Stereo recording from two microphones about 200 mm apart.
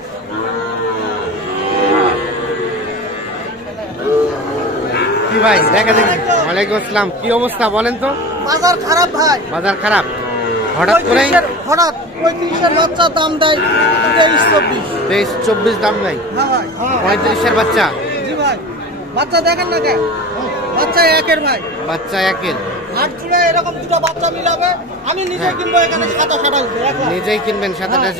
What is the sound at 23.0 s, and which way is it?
Speech, 45° right (ahead or behind).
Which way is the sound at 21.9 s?
Centre (ahead or behind).